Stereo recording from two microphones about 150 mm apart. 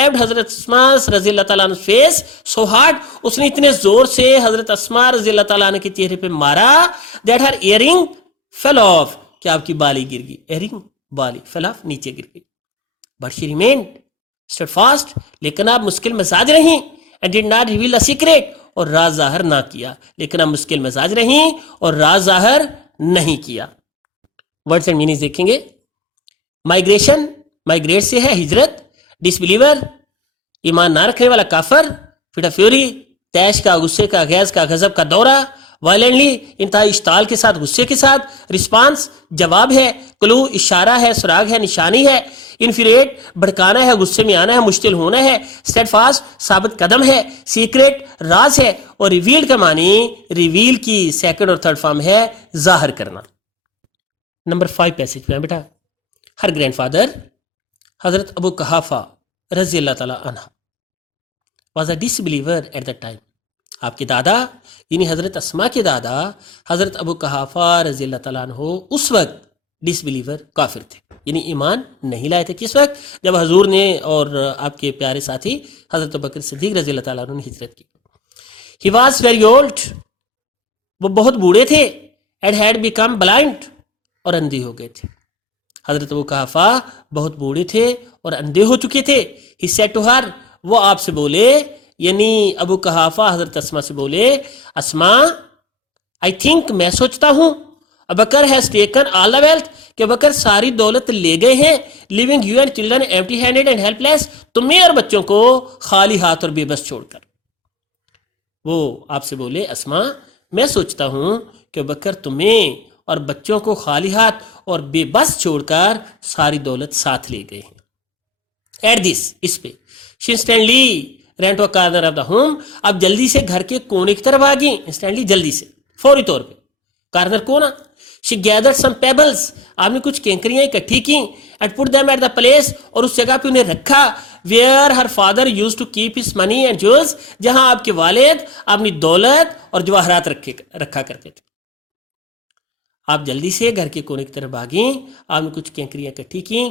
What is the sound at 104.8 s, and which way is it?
Speech, 35° left (ahead or behind).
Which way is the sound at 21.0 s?
40° left (ahead or behind).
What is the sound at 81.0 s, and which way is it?
Speech, 35° left (ahead or behind).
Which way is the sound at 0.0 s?
40° left (ahead or behind).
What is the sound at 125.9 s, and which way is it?
A man's voice, 40° left (ahead or behind).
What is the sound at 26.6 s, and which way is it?
A woman's voice, 35° left (ahead or behind).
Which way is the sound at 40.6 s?
35° left (ahead or behind).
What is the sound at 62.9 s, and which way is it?
Speech, 35° left (ahead or behind).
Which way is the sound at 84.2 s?
35° left (ahead or behind).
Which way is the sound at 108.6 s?
40° left (ahead or behind).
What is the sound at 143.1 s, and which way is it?
Speech, 40° left (ahead or behind).